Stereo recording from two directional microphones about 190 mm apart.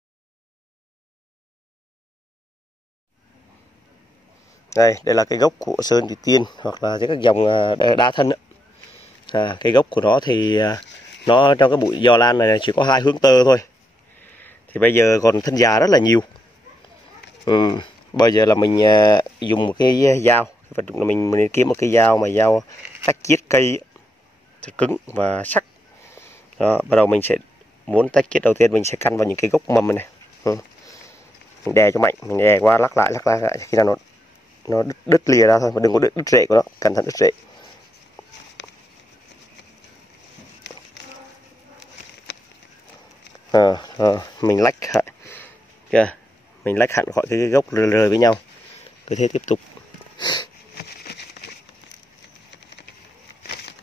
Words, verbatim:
Đây, đây là cái gốc của sơn thủy tiên hoặc là các dòng đa thân. À, cái gốc của nó thì nó trong cái bụi giò lan này chỉ có hai hướng tơ thôi. Thì bây giờ còn thân già rất là nhiều. Ừ, bây giờ là mình dùng một cái dao, vật dụng là mình mình kiếm một cái dao mà dao tách chiết cây thật cứng và sắc. Đó, bắt đầu mình sẽ muốn tách chiết đầu tiên mình sẽ căn vào những cái gốc mầm này. Ừ. Mình đè cho mạnh, mình đè qua lắc lại lắc lại khi nào nó nó đứt, đứt lìa ra thôi, mà đừng có đứt, đứt rễ của nó, cẩn thận đứt rễ. À, à, mình lách hẳn, yeah. mình lách hẳn khỏi cái, cái gốc rời, rời với nhau, cứ thế tiếp tục.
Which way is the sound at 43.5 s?
20° left (ahead or behind).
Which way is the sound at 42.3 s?
70° left (ahead or behind).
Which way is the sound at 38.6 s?
70° left (ahead or behind).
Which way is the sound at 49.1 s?
35° left (ahead or behind).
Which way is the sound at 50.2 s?
20° left (ahead or behind).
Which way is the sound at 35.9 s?
20° left (ahead or behind).